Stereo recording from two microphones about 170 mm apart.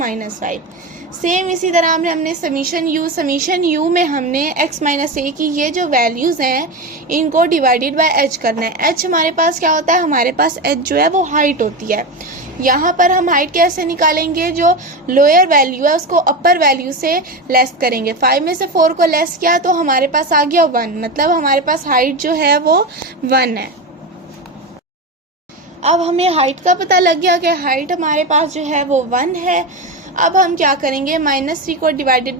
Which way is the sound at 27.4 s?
65° right (ahead or behind).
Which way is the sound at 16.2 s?
55° right (ahead or behind).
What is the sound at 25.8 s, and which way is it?
A woman's voice, 40° right (ahead or behind).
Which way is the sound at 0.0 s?
50° right (ahead or behind).